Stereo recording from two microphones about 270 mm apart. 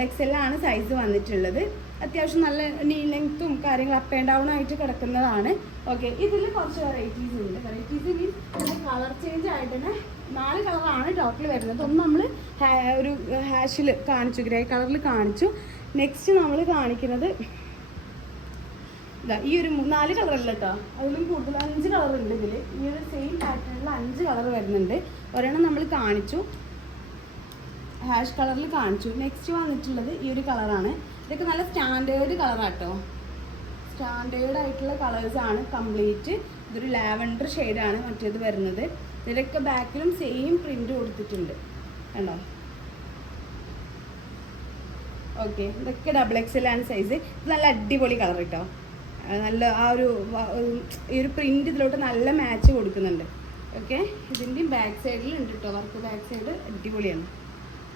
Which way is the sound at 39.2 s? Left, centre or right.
Right.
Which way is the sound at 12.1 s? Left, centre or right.
Right.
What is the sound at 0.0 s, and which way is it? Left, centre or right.
A woman's voice, right.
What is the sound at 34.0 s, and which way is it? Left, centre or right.
A woman's voice, centre.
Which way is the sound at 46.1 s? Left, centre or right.
Right.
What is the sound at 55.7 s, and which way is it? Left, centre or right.
A woman's voice, right.